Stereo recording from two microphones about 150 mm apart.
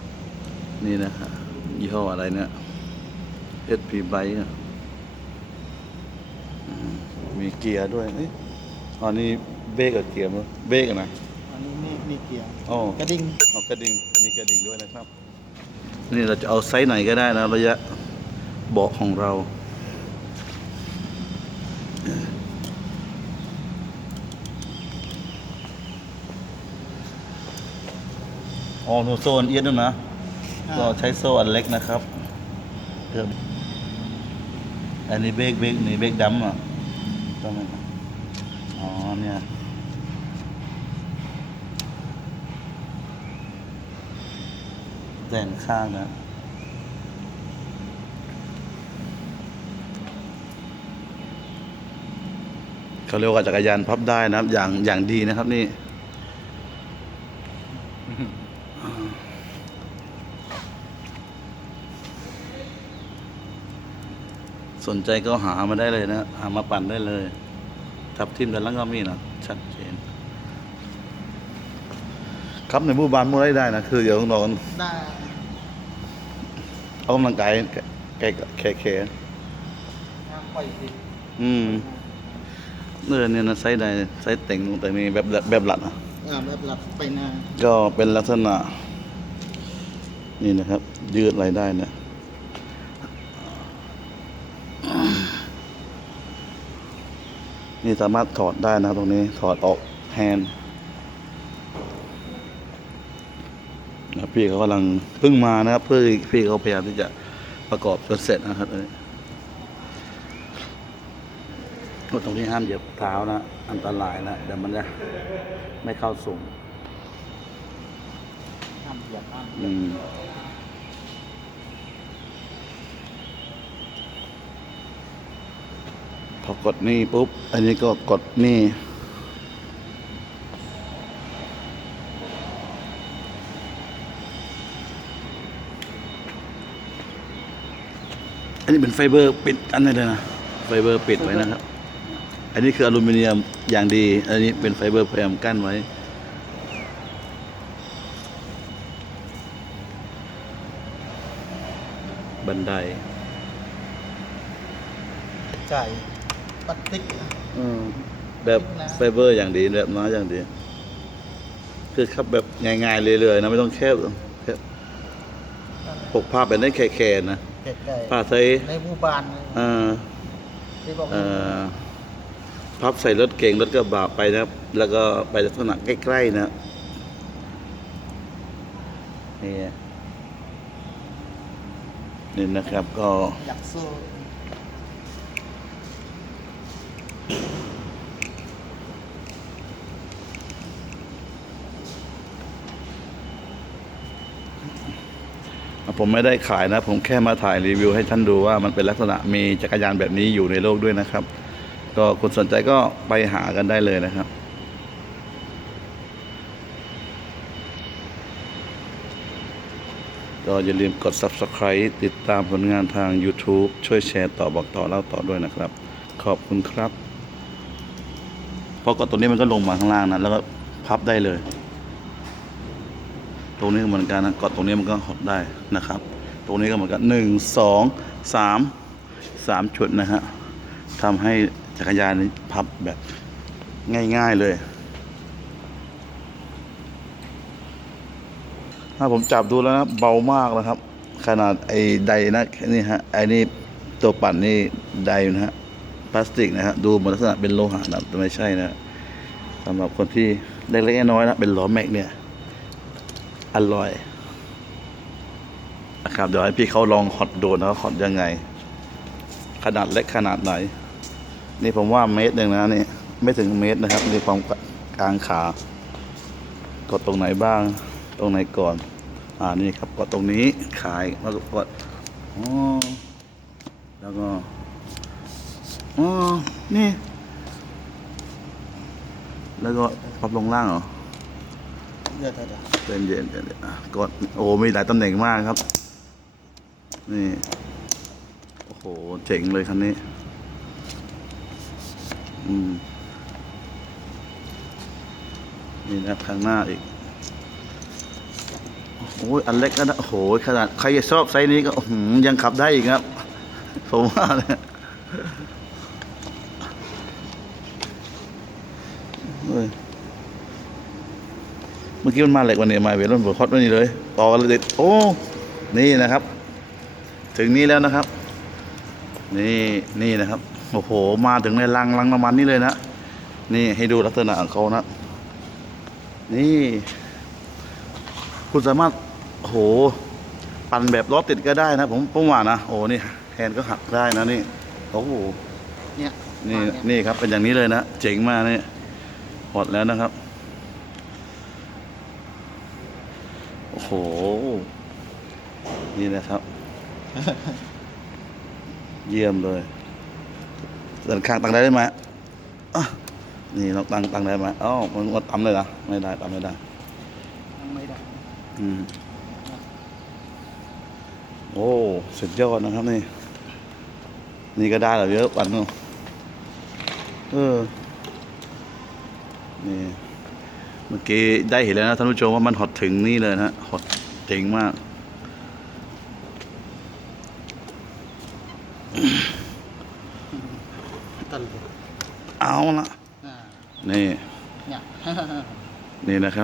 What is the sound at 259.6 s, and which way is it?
Speech, centre (ahead or behind).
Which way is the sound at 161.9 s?
5° right (ahead or behind).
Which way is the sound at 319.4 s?
Centre (ahead or behind).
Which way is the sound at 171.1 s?
Centre (ahead or behind).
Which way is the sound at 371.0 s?
5° left (ahead or behind).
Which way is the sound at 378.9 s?
Centre (ahead or behind).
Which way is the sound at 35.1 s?
10° right (ahead or behind).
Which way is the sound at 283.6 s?
20° left (ahead or behind).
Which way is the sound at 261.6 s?
10° left (ahead or behind).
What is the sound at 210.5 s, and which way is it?
Speech, centre (ahead or behind).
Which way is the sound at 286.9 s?
20° left (ahead or behind).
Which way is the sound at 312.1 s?
5° left (ahead or behind).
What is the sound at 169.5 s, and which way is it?
A man's voice, centre (ahead or behind).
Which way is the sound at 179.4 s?
15° right (ahead or behind).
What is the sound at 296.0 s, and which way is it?
A man's voice, 5° left (ahead or behind).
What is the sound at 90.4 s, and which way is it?
Speech, 10° right (ahead or behind).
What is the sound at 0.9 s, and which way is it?
Speech, centre (ahead or behind).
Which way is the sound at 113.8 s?
10° left (ahead or behind).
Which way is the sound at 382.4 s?
5° right (ahead or behind).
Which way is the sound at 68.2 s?
Centre (ahead or behind).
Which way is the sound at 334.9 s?
20° right (ahead or behind).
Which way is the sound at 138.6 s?
Centre (ahead or behind).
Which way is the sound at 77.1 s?
10° right (ahead or behind).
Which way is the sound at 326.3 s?
Centre (ahead or behind).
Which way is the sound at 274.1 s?
5° left (ahead or behind).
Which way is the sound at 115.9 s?
15° left (ahead or behind).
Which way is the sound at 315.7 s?
20° left (ahead or behind).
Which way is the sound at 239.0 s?
5° left (ahead or behind).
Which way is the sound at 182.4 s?
Centre (ahead or behind).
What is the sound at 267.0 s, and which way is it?
Speech, 10° left (ahead or behind).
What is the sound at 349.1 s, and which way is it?
Speech, centre (ahead or behind).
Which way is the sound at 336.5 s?
5° right (ahead or behind).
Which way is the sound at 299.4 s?
5° left (ahead or behind).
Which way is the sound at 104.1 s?
Centre (ahead or behind).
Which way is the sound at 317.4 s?
Centre (ahead or behind).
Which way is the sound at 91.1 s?
5° right (ahead or behind).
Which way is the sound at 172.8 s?
5° right (ahead or behind).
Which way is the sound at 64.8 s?
Centre (ahead or behind).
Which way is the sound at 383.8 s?
Centre (ahead or behind).